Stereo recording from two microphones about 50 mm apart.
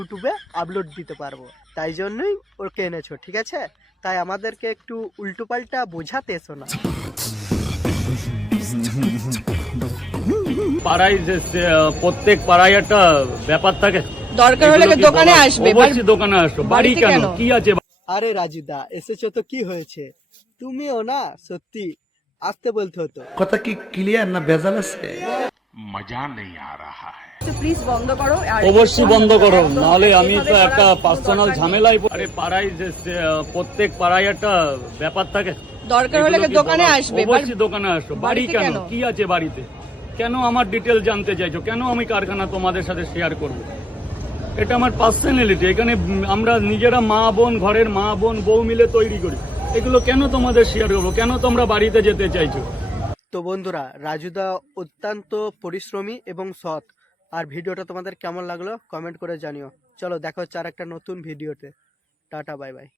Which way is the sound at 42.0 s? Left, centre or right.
Right.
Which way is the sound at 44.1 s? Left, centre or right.
Right.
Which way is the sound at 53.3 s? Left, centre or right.
Left.